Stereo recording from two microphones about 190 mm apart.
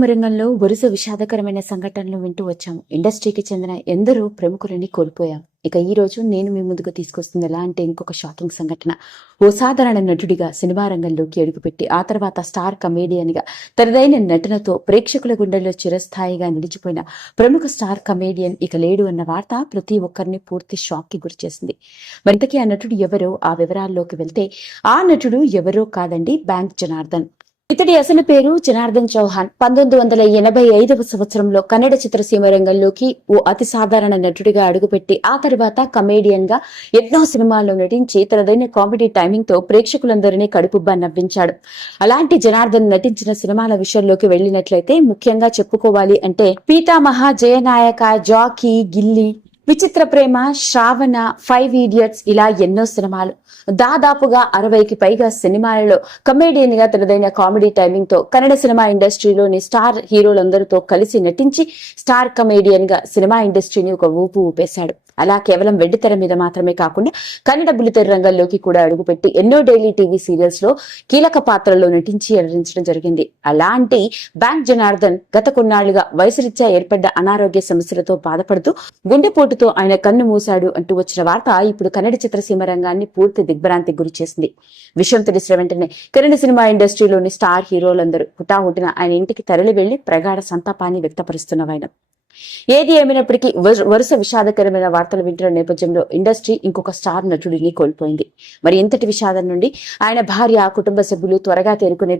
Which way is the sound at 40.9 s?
25° left (ahead or behind).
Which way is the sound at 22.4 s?
25° left (ahead or behind).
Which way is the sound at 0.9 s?
5° right (ahead or behind).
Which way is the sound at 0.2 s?
10° left (ahead or behind).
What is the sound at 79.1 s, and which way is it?
A woman's voice, 20° left (ahead or behind).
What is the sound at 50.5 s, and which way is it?
A woman's voice, 5° left (ahead or behind).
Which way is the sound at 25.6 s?
20° left (ahead or behind).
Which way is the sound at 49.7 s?
15° right (ahead or behind).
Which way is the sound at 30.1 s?
30° left (ahead or behind).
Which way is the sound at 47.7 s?
15° left (ahead or behind).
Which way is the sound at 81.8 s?
20° left (ahead or behind).